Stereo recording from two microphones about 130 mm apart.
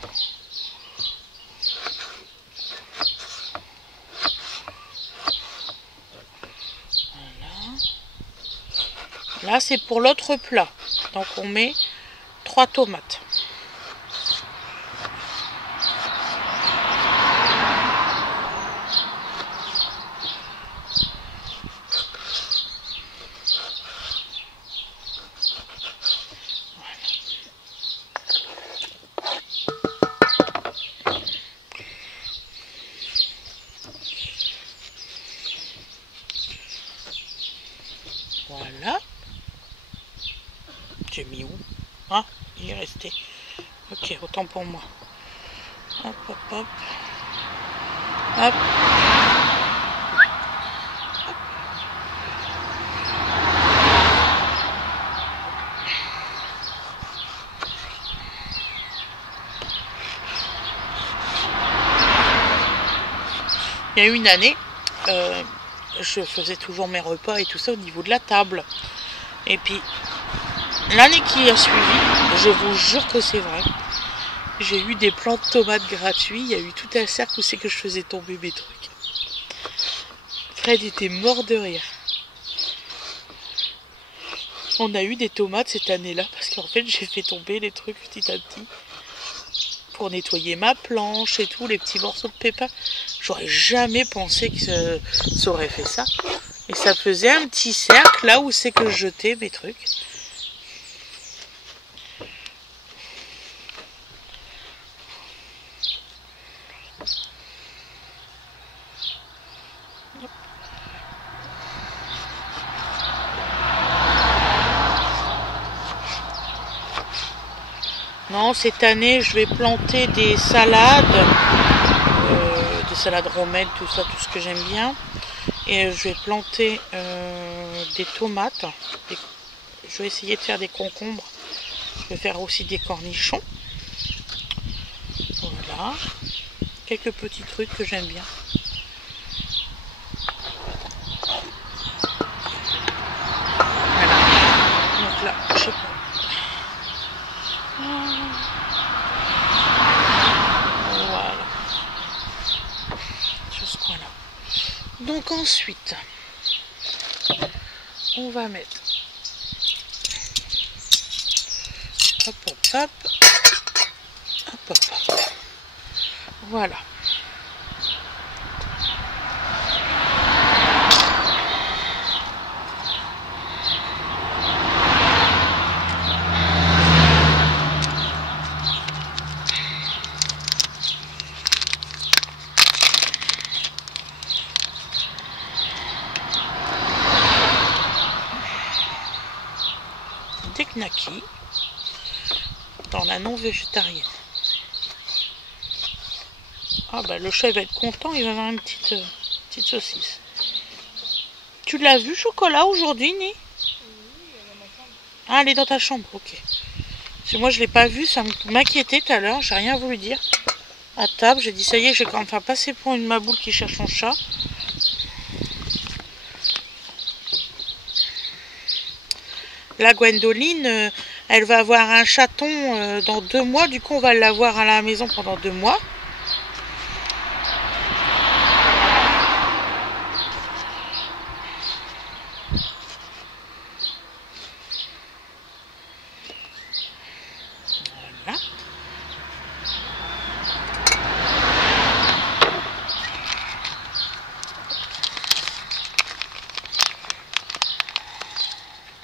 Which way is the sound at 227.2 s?
45° left (ahead or behind).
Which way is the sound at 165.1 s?
25° right (ahead or behind).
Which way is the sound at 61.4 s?
40° right (ahead or behind).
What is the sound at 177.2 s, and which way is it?
Vehicle, 35° left (ahead or behind).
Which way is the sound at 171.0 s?
35° right (ahead or behind).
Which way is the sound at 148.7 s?
45° left (ahead or behind).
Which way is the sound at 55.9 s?
Centre (ahead or behind).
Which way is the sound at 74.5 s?
Centre (ahead or behind).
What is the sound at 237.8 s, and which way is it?
Bird, centre (ahead or behind).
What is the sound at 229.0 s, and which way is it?
Vehicle, 20° right (ahead or behind).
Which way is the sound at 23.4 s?
Centre (ahead or behind).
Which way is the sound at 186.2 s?
35° right (ahead or behind).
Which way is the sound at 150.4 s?
35° right (ahead or behind).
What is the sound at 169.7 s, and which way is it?
Vehicle, 45° left (ahead or behind).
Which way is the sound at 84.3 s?
5° right (ahead or behind).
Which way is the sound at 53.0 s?
40° right (ahead or behind).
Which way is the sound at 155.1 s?
Centre (ahead or behind).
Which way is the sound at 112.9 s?
40° left (ahead or behind).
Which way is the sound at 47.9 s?
40° right (ahead or behind).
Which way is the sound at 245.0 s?
Centre (ahead or behind).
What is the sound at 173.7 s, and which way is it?
Vehicle, 50° right (ahead or behind).